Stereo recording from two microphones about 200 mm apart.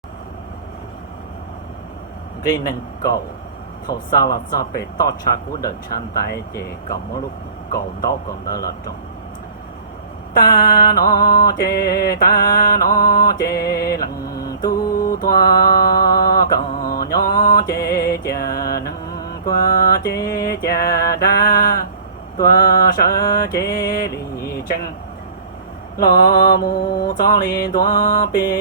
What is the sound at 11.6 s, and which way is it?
Mantra, 50° left (ahead or behind).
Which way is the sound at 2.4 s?
20° left (ahead or behind).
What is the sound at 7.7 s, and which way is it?
Speech, 15° left (ahead or behind).